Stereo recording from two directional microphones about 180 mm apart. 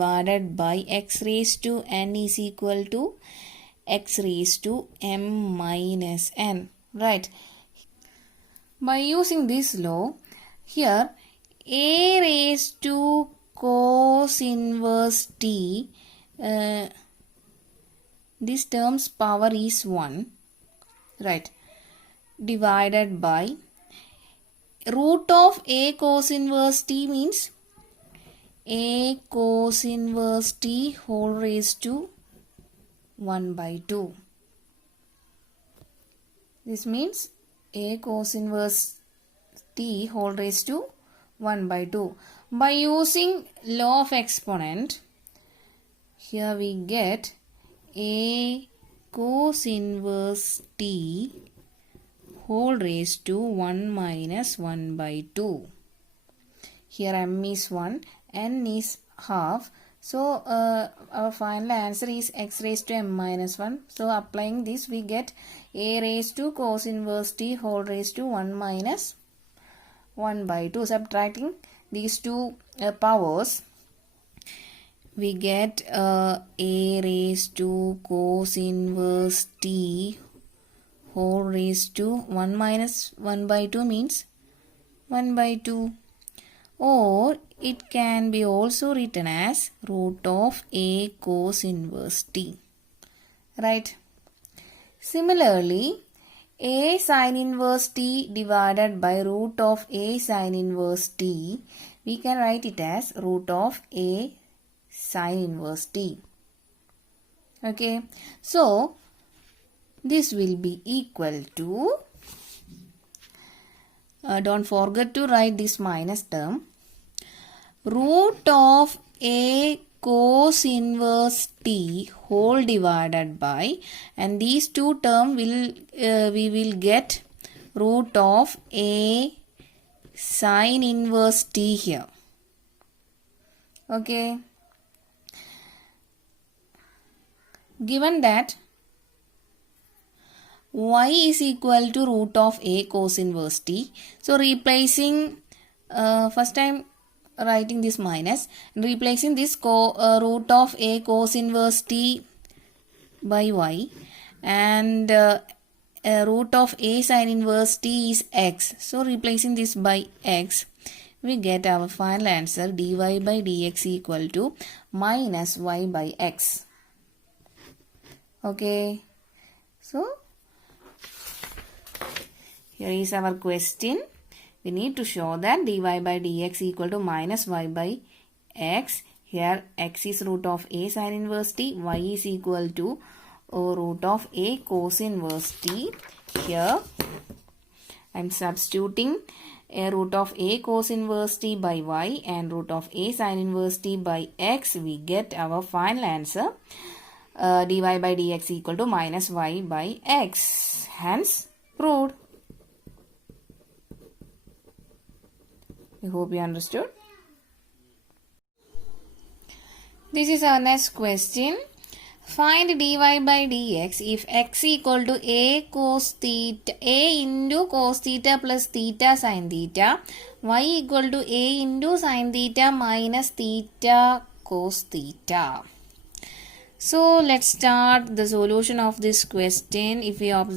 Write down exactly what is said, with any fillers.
divided by x raised to n is equal to x raised to m minus n. Right. By using this law, here a raised to cos inverse t, uh, this term's power is one, right, divided by root of a cos inverse t means a cos inverse t whole raised to one by two. This means a cos inverse t whole raised to one by two. By using law of exponent, here we get a cos inverse t whole raised to one minus one by two. Here m is one, n is half. So uh, our final answer is x raised to m minus one. So applying this, we get a raised to cos inverse t whole raised to one minus one by two. Subtracting these two uh, powers, we get uh, a raised to cos inverse t whole raised to one minus one by two means one by two. Or it can be also written as root of a cos inverse t. Right. Similarly, a sin inverse t divided by root of a sin inverse t, we can write it as root of a sin inverse t. Okay. So, this will be equal to, uh, don't forget to write this minus term, root of a cos inverse t whole divided by, and these two terms will uh, we will get root of a sin inverse t here. Okay. Given that y is equal to root of a cos inverse t, so replacing uh, first time writing this minus, replacing this co uh, root of a cos inverse t by y, and uh, uh, root of a sin inverse t is x. So replacing this by x, we get our final answer dy by dx equal to minus y by x. Okay. So here is our question. We need to show that dy by dx equal to minus y by x. Here x is root of a sin inverse t, y is equal to uh, root of a cos inverse t. Here I am substituting a root of a cos inverse t by y and root of a sin inverse t by x. We get our final answer uh, dy by dx equal to minus y by x. Hence proved. I hope you understood. This is our next question. Find dy by dx if x equal to a cos theta, a into cos theta plus theta sin theta, y equal to a into sin theta minus theta cos theta. So let's start the solution of this question. If we observe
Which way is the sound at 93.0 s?
25° right (ahead or behind).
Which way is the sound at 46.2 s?
20° right (ahead or behind).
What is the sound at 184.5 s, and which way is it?
Speech, 10° right (ahead or behind).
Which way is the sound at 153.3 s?
45° right (ahead or behind).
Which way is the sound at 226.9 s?
40° right (ahead or behind).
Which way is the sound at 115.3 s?
35° right (ahead or behind).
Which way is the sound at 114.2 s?
35° right (ahead or behind).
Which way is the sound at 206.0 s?
15° right (ahead or behind).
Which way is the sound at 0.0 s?
40° right (ahead or behind).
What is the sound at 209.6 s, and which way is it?
A woman's voice, 25° right (ahead or behind).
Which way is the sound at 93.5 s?
15° right (ahead or behind).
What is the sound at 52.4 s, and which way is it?
Speech, 40° right (ahead or behind).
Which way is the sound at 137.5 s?
25° right (ahead or behind).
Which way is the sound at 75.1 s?
40° right (ahead or behind).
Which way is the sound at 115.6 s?
20° right (ahead or behind).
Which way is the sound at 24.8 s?
35° right (ahead or behind).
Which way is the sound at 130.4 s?
40° right (ahead or behind).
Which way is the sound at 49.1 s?
40° right (ahead or behind).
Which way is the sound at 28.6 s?
30° right (ahead or behind).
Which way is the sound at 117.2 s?
35° right (ahead or behind).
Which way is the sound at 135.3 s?
20° right (ahead or behind).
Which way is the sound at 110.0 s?
25° right (ahead or behind).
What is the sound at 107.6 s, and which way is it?
A woman's voice, 20° right (ahead or behind).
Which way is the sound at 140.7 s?
35° right (ahead or behind).